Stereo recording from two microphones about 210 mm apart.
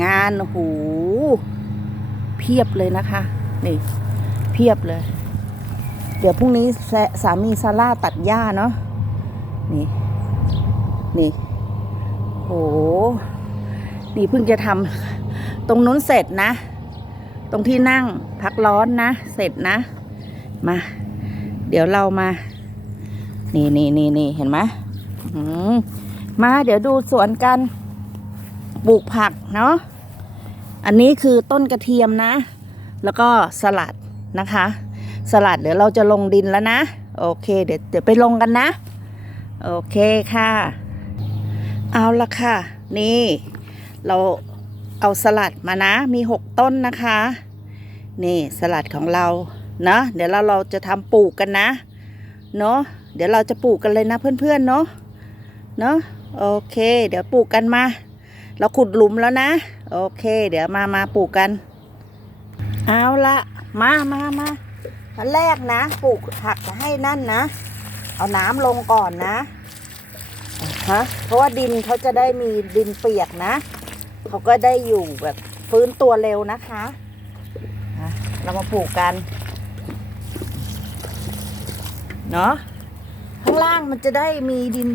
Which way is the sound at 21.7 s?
Centre (ahead or behind).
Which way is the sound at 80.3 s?
15° right (ahead or behind).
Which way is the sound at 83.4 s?
20° left (ahead or behind).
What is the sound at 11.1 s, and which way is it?
Speech, 15° right (ahead or behind).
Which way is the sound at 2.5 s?
5° right (ahead or behind).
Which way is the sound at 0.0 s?
Centre (ahead or behind).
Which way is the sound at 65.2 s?
15° left (ahead or behind).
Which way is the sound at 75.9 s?
5° left (ahead or behind).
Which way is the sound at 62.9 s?
25° left (ahead or behind).